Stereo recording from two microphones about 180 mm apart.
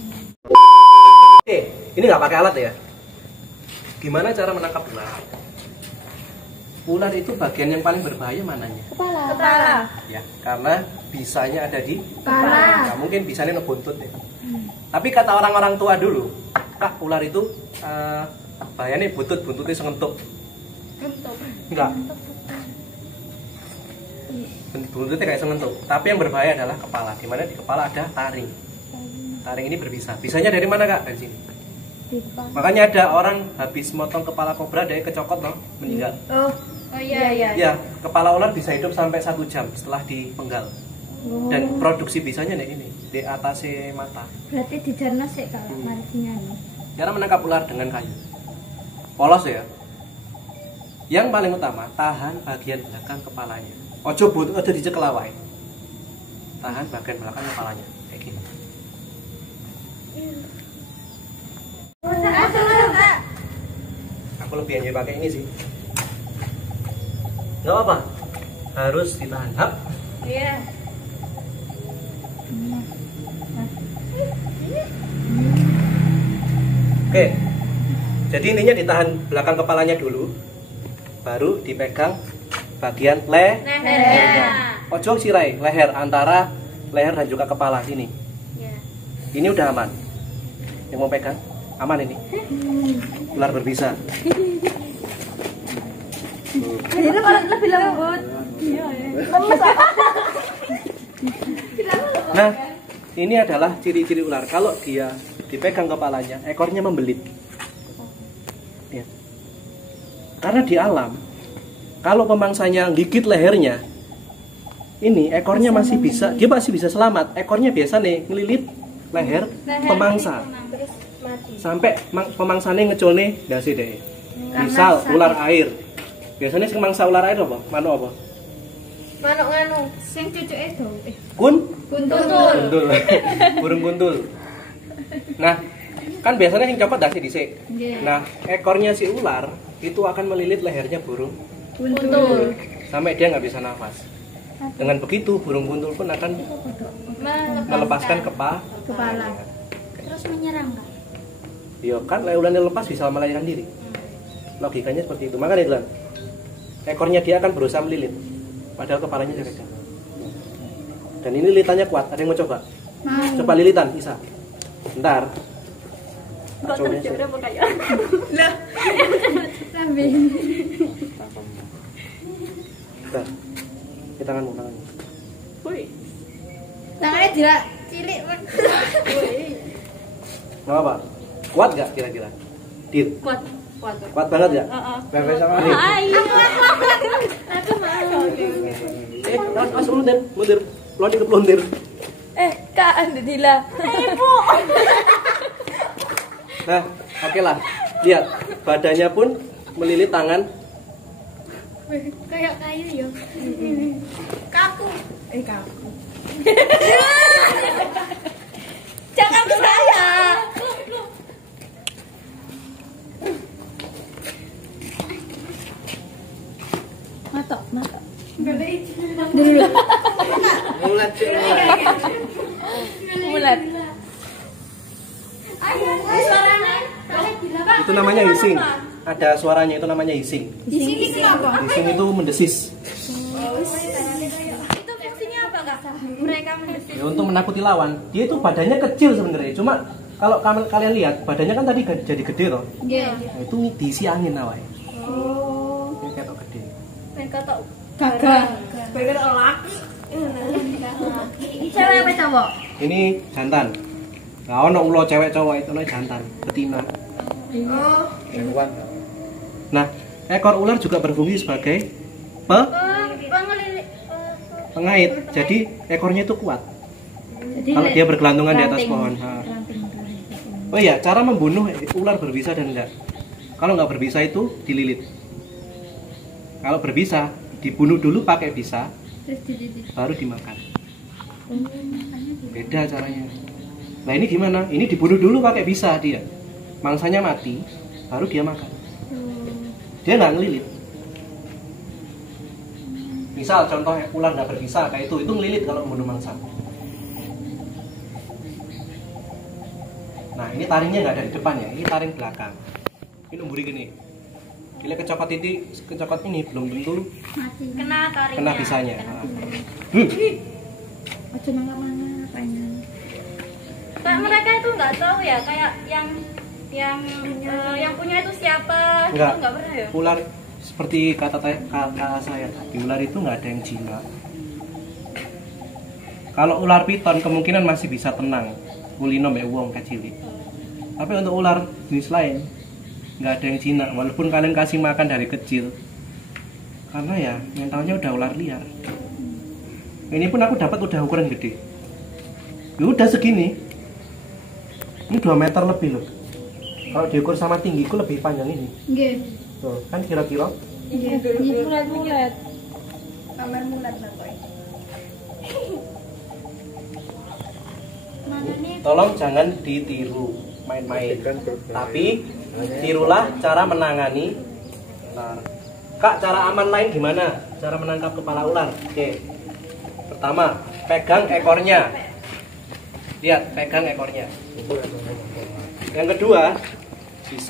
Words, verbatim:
Eh, ini nggak pakai alat ya. Gimana cara menangkap ular? Ular itu bagian yang paling berbahaya mananya? Kepala. Kepala. Ya, karena bisanya ada di kepala. Nah, mungkin bisanya ngebuntut ya. Hmm. Tapi kata orang-orang tua dulu, Kak, ular itu uh, bahayanya buntut, buntutnya sengentuk. Sengentuk. Enggak. Buntutnya kayak sengentuk. Tapi yang berbahaya adalah kepala. Dimana di kepala ada taring. Taring ini berbisa. Bisanya dari mana, Kak? Dari sini. Makanya ada orang habis motong kepala kobra dari kecokot loh, meninggal. Oh, oh iya iya. Ya, kepala ular bisa hidup sampai satu jam setelah dipenggal. Oh. Dan produksi bisanya nih ini di atas mata. Berarti dijarno sih kalau hmm. marinya. Cara menangkap ular dengan kayu. Polos ya. Yang paling utama, tahan bagian belakang kepalanya. Ojo but, ojo dicekel awake. Tahan bagian belakang kepalanya kayak gini. Aku lebih enjoy pakai ini sih. Gak apa-apa, harus ditahan. Hap. Iya. Oke, jadi intinya ditahan belakang kepalanya dulu, baru dipegang bagian le leher. Ojo sirai, leher, antara leher dan juga kepala sini. Ya. Ini udah aman. Yang mau pegang? Aman ini. Ular berbisa. Jadi lebih lembut. Nah, ini adalah ciri-ciri ular. Kalau dia dipegang kepalanya, ekornya membelit. Ya. Karena di alam, kalau pemangsanya gigit lehernya, ini ekornya masih bisa, dia masih bisa selamat. Ekornya biasa nih ngelilit leher pemangsa. Sampai pemangsanya ngeculne dasi deh. Misal ular air. Biasanya sing mangsa ular air apa? Manuk apa? Manuk nganu, sing cucuke do. Kun? Kuntul. Kuntul. Burung kuntul. Nah, kan biasanya sing copot dasi dhisik. Yeah. Nah, ekornya si ular itu akan melilit lehernya burung kuntul. Sampai dia nggak bisa nafas. Dengan begitu burung kuntul pun akan melepaskan kepala. Kepala. Terus menyerang kan? Iya kan, ularnya lepas bisa melarikan diri. Logikanya seperti itu. Makanya itu, ekornya dia akan berusaha melilit, padahal kepalanya dipegang. Dan ini lilitannya kuat. Ada yang mau coba? Nah. Coba lilitan, Isa. Bentar. Kok terjadi apa kayak? Lah, sambil. Bentar. Ini tanganmu, tanganmu. Woi. Tangannya tidak cilik. Woi. Nggak apa? Kuat gak kira-kira? Dir? Kuat. Kuat, kuat banget ya? Uh, uh. Bebek sama ini? Ayo. Aku mau. Eh, mas mundur, mundur. Londir ke pelontir. Eh, Kak, Anda Dila. Ibu. Nah, oke lah. Lihat, badannya pun melilit tangan Kayak kayu ya. Kaku. Eh kaku. Jangan ke saya. Mata, mata. Dulu. Mulat. Mulat. Itu namanya hissing. Ada suaranya, itu namanya hissing. Hissing itu apa? Hissing itu mendesis. Oh, itu fungsinya apa kak? Mereka mendesis. Ya, untuk menakuti lawan. Dia itu badannya kecil sebenarnya. Cuma kalau kalian lihat badannya kan tadi jadi gede loh. Iya. Nah, itu diisi angin awalnya. Oh. Ini kayak gede. Mereka tak gagah. Mereka tak laki. Ini cewek apa cowok? Ini jantan. Nah, ono ulo cewek cowok itu namanya jantan, betina. Oh. Hewan. Nah, ekor ular juga berfungsi sebagai pe pengait. Jadi ekornya itu kuat. Jadi kalau dia bergelantungan ranting, di atas pohon. Oh iya, cara membunuh ular berbisa dan enggak. Kalau nggak berbisa itu dililit. Kalau berbisa dibunuh dulu pakai bisa, baru dimakan. Beda caranya. Nah ini gimana? Ini dibunuh dulu pakai bisa dia. Mangsanya mati, baru dia makan. Dia nggak ngelilit. Misal contoh ular nggak berbisa kayak itu, itu ngelilit kalau membunuh mangsa. Nah ini taringnya nggak dari depan ya, ini taring belakang. Ini numburi gini. Bila kecopot titik, kecopot ini belum tentu mati. Kena taringnya. Kena bisanya. Hmm. Ojo mana taringnya. Kayak mereka itu nggak tahu ya, kayak yang yang uh, yang punya itu siapa? Enggak. Itu nggak pernah ya? Ular seperti kata kakak saya tadi, ular itu nggak ada yang jinak. Kalau ular piton kemungkinan masih bisa tenang, ulinom ya uang kecil. Tapi untuk ular jenis lain nggak ada yang jinak, walaupun kalian kasih makan dari kecil, karena ya mentalnya udah ular liar. Ini pun aku dapat udah ukuran gede. Ya udah segini. Ini dua meter lebih loh. Kalau diukur sama tinggiku lebih panjang ini. Nggih. Tuh, kan kira-kira? Nggih. Ini mulet-mulet. Kamar mulet lah kok. Tolong jangan ditiru main-main. Tapi tirulah cara menangani ular. Kak, cara aman lain gimana? Cara menangkap kepala ular. Oke. Pertama, pegang ekornya. Lihat, pegang ekornya. Yang kedua,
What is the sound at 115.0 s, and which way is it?
Speech, 5° left (ahead or behind).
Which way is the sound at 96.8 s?
15° left (ahead or behind).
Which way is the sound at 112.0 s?
Centre (ahead or behind).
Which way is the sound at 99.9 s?
35° left (ahead or behind).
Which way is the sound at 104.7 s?
10° right (ahead or behind).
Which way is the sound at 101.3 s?
40° left (ahead or behind).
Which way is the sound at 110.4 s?
Centre (ahead or behind).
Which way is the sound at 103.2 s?
10° right (ahead or behind).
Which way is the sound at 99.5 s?
20° left (ahead or behind).